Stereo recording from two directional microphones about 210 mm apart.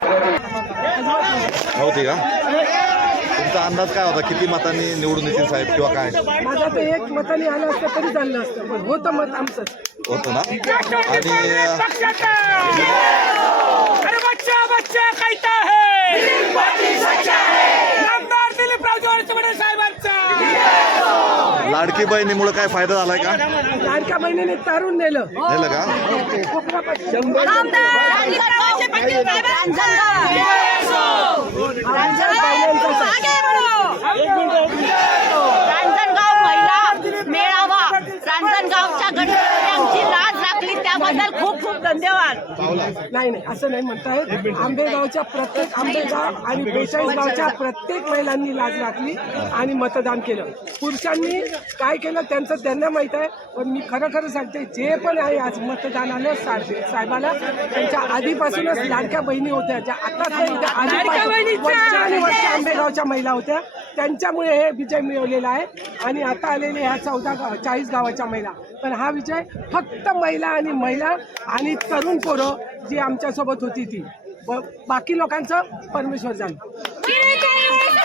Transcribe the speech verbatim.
नव्हती का? तुमचा अंदाज काय होता किती मतांनी निवडून येतील साहेब किंवा काय? माझा तर एक मतांनी आलं असतं तरी चाललं असतं, पण होतं मत आमचं होतं ना. आणि बच्चा बच्चा कहता है आमदार दिलीप रावते साहेबांचा लाडकी बहिणीमुळे काय फायदा झालाय का? लाडक्या बहिणीने तारून नेलं नेलं का? रांजणगाव महिला मेळावा रांजणगावच्या गणपती लाज राखली त्याबद्दल खूप खूप धन्यवाद. नाही नाही असं नाही म्हणतायत. आंबेगावच्या प्रत्येक आंबेगाव आणि बेचाळीस गावच्या प्रत्येक महिलांनी लाज राखली आणि मतदान केलं. पुरुषांनी काय केलं त्यांचं त्यांना माहीत आहे, पण मी खरं खरं सांगते जे पण आहे आज मतदानानं साहेबाला त्यांच्या आधीपासूनच लाडक्या बहिणी होत्या ज्या आता आधीपासून आंबेगावच्या महिला होत्या त्यांच्यामुळे हे विजय मिळवलेला आहे. आणि आता आलेले ह्या चौदा गाव चाळीस गावाच्या महिला, पण हा विजय फक्त महिला आणि महिला आणि तरुण पोरं जी आमच्यासोबत होती ती, बाकी लोकांचं परमेश्वर जाणं.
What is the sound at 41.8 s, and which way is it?
Speech, 5° right (ahead or behind).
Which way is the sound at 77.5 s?
35° right (ahead or behind).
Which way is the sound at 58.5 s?
5° left (ahead or behind).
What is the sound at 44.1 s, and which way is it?
Speech, 20° left (ahead or behind).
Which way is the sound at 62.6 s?
10° left (ahead or behind).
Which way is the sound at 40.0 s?
5° right (ahead or behind).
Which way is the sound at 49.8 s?
5° left (ahead or behind).